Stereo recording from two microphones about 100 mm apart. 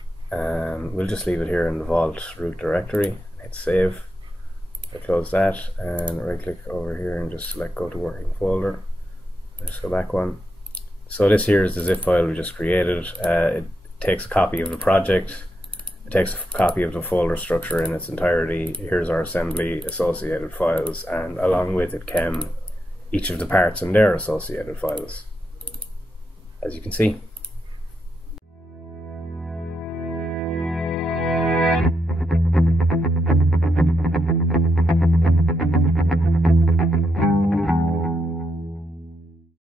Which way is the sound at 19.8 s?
15° left (ahead or behind).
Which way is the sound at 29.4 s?
Centre (ahead or behind).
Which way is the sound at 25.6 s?
55° right (ahead or behind).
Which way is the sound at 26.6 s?
15° left (ahead or behind).